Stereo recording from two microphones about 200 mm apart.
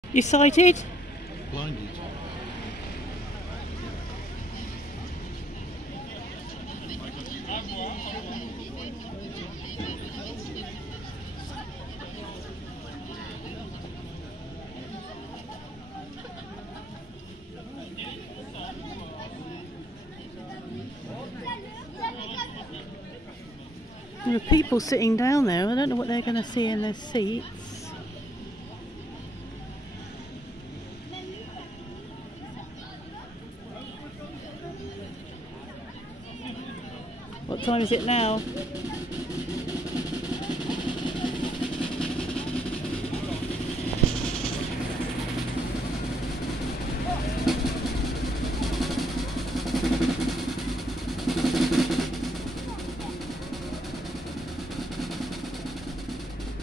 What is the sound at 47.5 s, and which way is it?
Train, centre (ahead or behind).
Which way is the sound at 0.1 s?
35° left (ahead or behind).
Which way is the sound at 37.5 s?
25° left (ahead or behind).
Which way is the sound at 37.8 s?
30° left (ahead or behind).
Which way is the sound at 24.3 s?
20° left (ahead or behind).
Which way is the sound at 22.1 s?
25° left (ahead or behind).